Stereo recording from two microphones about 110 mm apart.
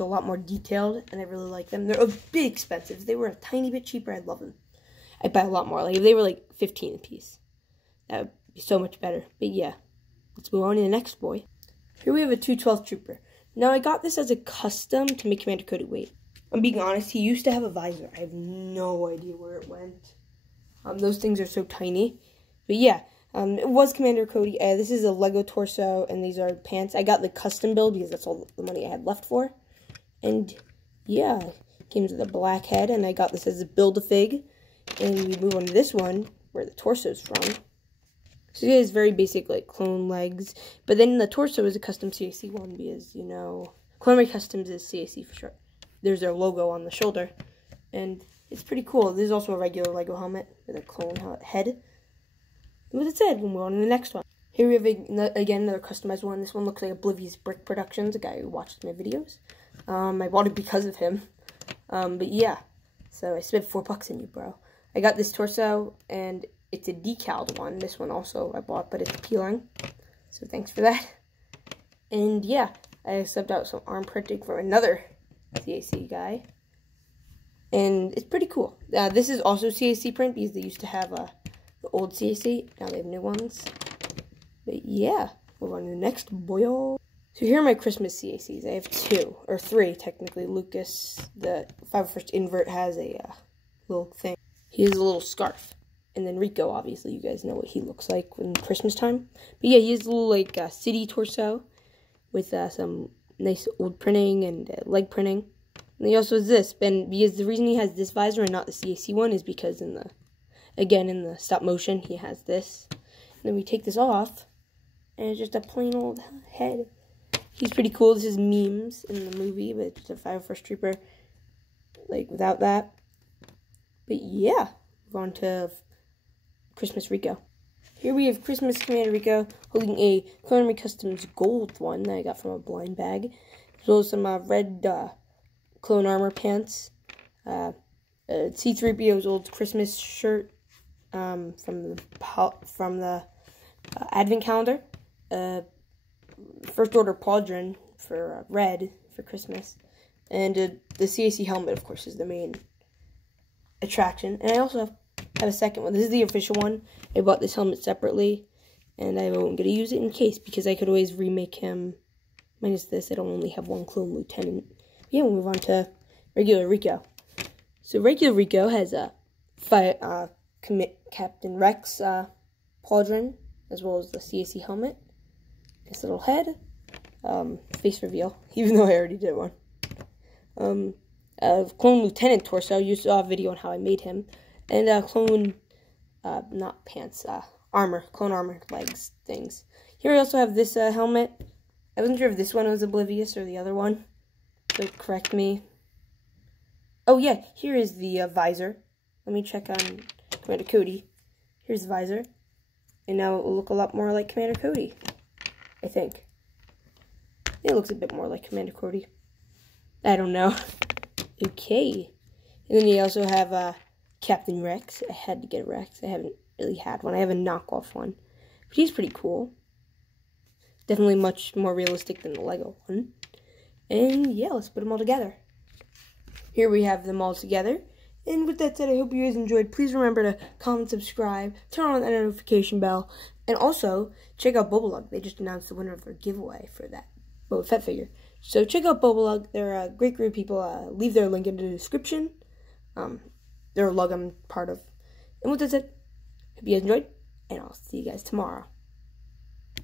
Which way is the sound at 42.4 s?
15° right (ahead or behind).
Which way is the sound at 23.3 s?
20° left (ahead or behind).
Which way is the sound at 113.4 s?
10° right (ahead or behind).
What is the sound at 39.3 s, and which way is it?
Speech, 15° left (ahead or behind).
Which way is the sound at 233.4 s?
25° right (ahead or behind).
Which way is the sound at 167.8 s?
15° right (ahead or behind).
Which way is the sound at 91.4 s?
5° right (ahead or behind).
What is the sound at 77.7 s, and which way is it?
Speech, 15° left (ahead or behind).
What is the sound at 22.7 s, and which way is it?
Speech, 5° left (ahead or behind).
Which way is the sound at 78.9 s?
5° right (ahead or behind).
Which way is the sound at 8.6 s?
15° right (ahead or behind).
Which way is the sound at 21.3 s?
25° right (ahead or behind).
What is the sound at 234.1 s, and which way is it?
Speech, 5° right (ahead or behind).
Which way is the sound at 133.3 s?
Centre (ahead or behind).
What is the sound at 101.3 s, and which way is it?
Speech, 15° left (ahead or behind).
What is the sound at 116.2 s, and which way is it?
Speech, 25° right (ahead or behind).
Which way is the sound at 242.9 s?
Centre (ahead or behind).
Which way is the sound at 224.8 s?
20° right (ahead or behind).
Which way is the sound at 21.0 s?
40° right (ahead or behind).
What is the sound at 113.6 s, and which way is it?
A woman's voice, 10° right (ahead or behind).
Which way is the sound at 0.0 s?
15° left (ahead or behind).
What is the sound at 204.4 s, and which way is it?
Speech, 20° right (ahead or behind).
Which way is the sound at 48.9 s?
15° right (ahead or behind).